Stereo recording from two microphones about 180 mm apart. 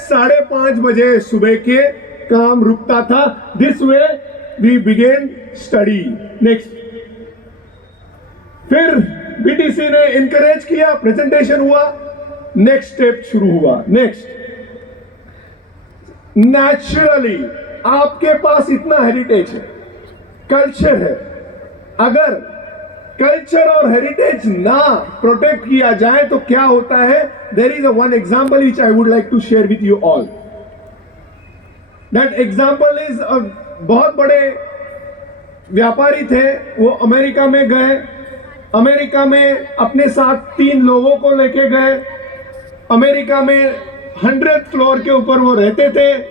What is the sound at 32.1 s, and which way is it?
A man's voice, 45° left (ahead or behind).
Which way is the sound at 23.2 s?
40° left (ahead or behind).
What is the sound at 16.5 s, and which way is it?
A man's voice, 45° left (ahead or behind).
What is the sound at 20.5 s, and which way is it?
A man's voice, 35° left (ahead or behind).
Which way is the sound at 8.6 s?
50° left (ahead or behind).